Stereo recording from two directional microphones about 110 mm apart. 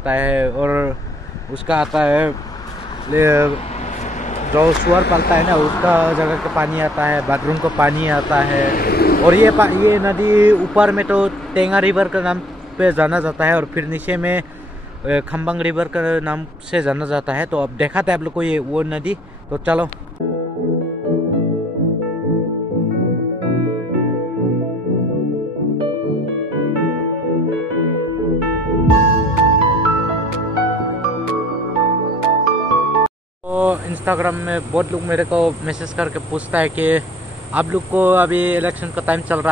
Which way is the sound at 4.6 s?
15° right (ahead or behind).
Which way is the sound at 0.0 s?
15° right (ahead or behind).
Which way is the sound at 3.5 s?
75° left (ahead or behind).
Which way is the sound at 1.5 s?
10° right (ahead or behind).